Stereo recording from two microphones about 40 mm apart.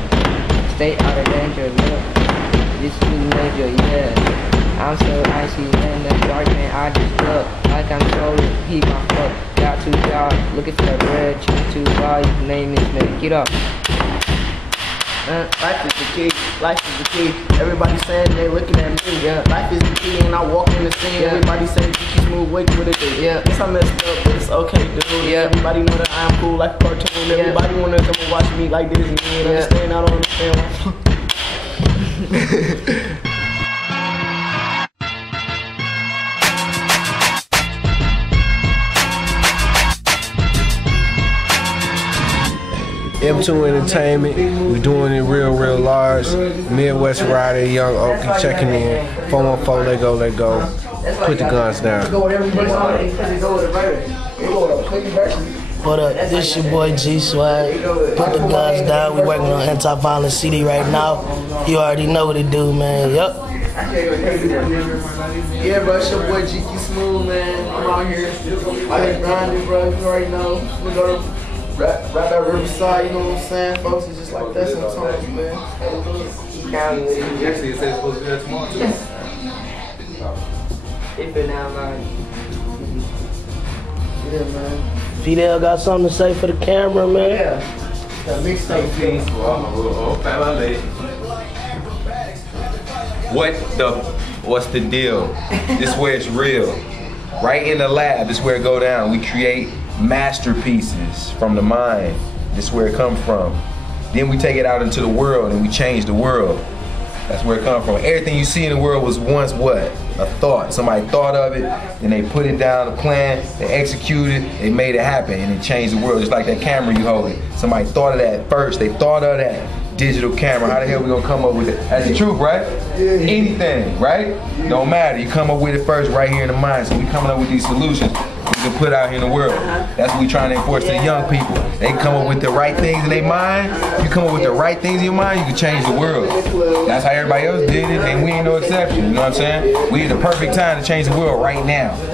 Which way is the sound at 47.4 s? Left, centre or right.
Centre.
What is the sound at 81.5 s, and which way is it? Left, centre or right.
Speech, centre.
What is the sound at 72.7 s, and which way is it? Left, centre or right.
Speech, centre.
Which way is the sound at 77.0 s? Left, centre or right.
Left.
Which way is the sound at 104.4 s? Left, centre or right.
Centre.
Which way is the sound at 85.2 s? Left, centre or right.
Right.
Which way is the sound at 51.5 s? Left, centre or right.
Centre.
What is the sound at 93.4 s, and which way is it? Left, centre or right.
Speech, centre.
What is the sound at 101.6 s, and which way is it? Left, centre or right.
Speech, centre.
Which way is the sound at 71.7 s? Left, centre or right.
Right.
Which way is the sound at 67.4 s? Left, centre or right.
Centre.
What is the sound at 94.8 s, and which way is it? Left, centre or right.
A man's voice, centre.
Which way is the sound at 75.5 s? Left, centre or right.
Left.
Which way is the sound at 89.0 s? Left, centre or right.
Centre.